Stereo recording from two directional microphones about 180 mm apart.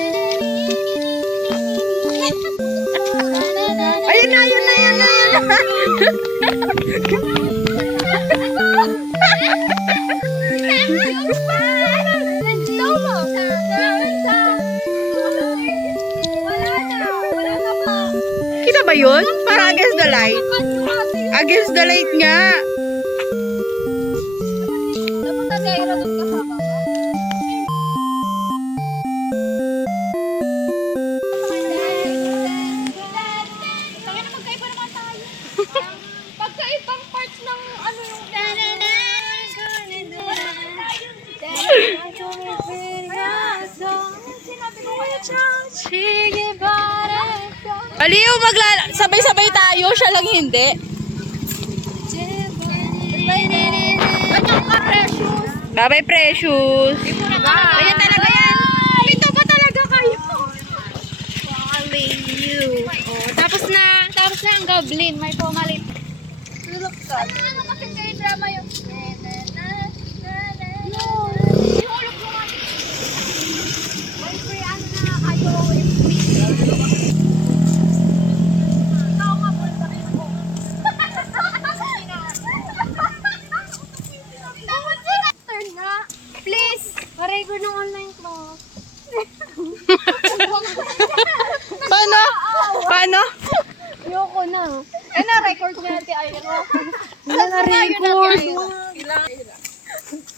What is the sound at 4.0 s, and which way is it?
Music, 15° right (ahead or behind).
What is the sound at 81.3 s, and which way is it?
Music, 10° right (ahead or behind).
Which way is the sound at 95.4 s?
20° right (ahead or behind).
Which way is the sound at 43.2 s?
80° right.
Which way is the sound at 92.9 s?
10° left (ahead or behind).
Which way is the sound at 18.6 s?
10° right (ahead or behind).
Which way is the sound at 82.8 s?
5° right (ahead or behind).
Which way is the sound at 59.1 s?
65° right (ahead or behind).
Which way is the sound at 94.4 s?
30° right (ahead or behind).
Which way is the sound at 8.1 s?
Centre (ahead or behind).